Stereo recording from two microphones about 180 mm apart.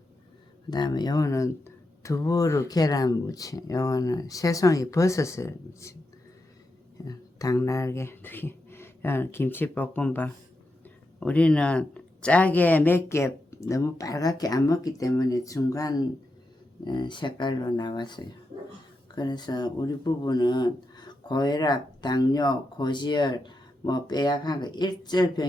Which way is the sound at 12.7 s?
10° left (ahead or behind).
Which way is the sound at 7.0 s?
20° left (ahead or behind).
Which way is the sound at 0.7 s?
25° left (ahead or behind).